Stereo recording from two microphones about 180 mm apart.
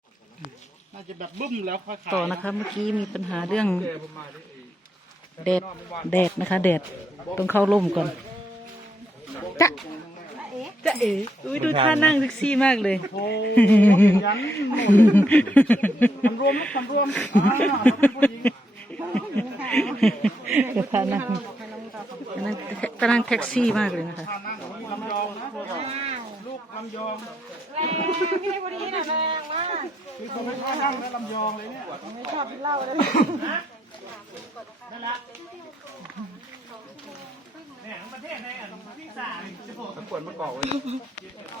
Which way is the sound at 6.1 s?
5° left (ahead or behind).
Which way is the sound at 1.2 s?
50° right (ahead or behind).